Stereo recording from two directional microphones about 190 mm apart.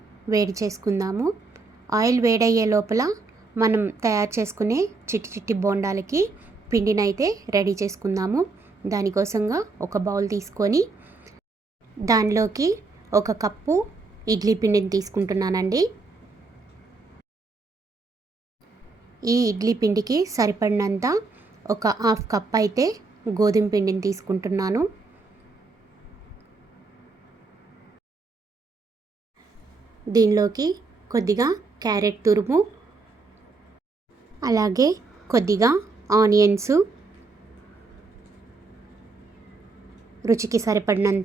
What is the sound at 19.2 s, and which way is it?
A woman's voice, 20° right (ahead or behind).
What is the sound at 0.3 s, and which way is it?
A woman's voice, 15° right (ahead or behind).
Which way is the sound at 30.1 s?
20° right (ahead or behind).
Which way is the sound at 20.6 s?
15° right (ahead or behind).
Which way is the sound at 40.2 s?
15° right (ahead or behind).